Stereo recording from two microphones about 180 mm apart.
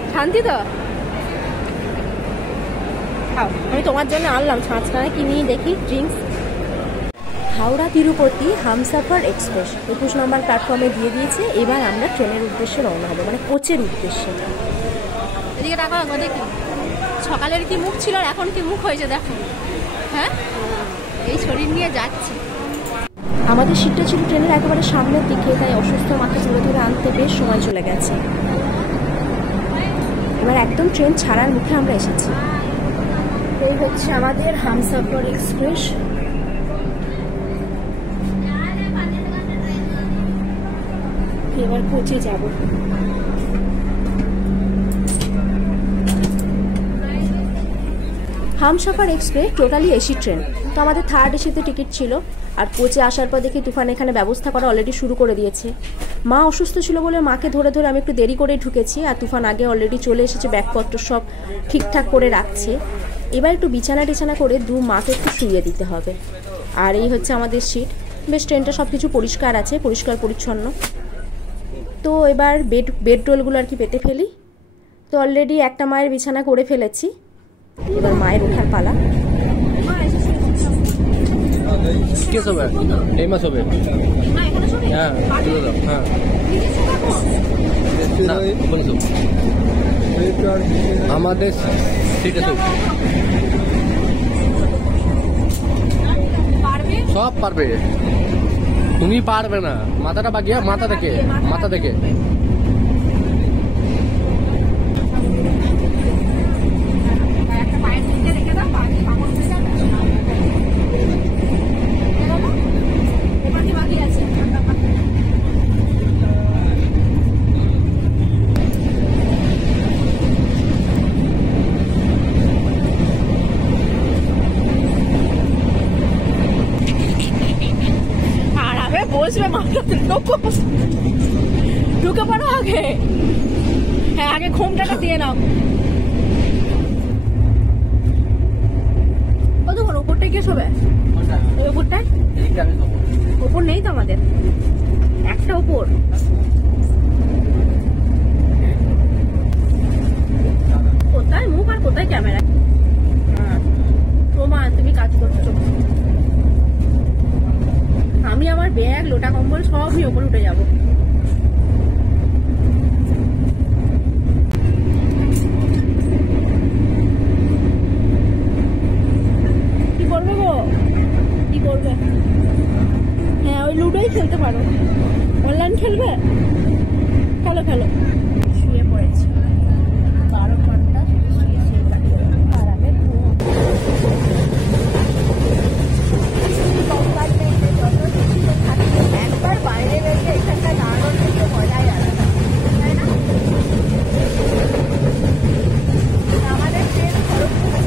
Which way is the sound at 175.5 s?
35° right (ahead or behind).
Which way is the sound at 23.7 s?
25° left (ahead or behind).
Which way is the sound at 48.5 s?
35° left (ahead or behind).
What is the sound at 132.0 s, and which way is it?
Speech, centre (ahead or behind).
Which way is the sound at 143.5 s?
15° right (ahead or behind).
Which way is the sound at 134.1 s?
Centre (ahead or behind).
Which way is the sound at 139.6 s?
20° right (ahead or behind).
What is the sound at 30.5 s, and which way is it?
A woman's voice, 25° left (ahead or behind).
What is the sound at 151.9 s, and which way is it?
Speech, 5° right (ahead or behind).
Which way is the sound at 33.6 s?
20° right (ahead or behind).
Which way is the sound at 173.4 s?
30° right (ahead or behind).